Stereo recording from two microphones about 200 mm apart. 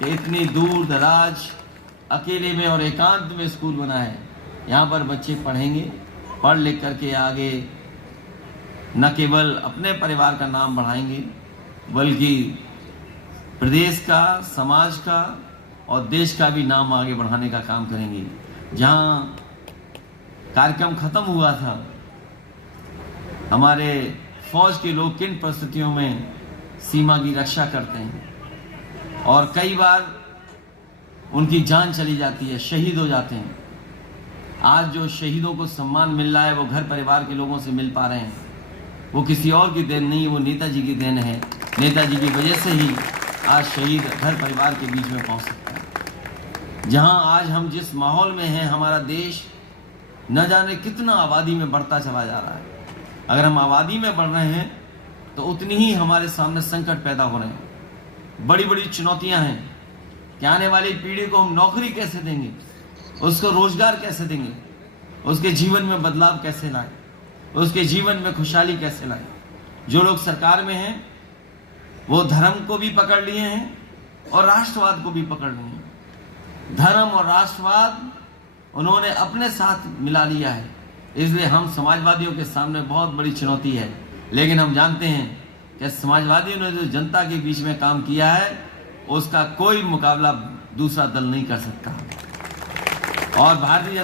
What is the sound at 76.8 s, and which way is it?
A man's voice, 45° left (ahead or behind).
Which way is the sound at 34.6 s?
45° left (ahead or behind).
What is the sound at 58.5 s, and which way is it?
A man's voice, 45° left (ahead or behind).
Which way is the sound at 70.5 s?
45° left (ahead or behind).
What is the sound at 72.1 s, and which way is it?
A man's voice, 45° left (ahead or behind).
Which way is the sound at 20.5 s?
45° left (ahead or behind).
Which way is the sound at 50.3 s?
45° left (ahead or behind).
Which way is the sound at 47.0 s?
45° left (ahead or behind).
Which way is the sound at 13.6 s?
45° left (ahead or behind).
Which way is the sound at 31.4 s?
45° left (ahead or behind).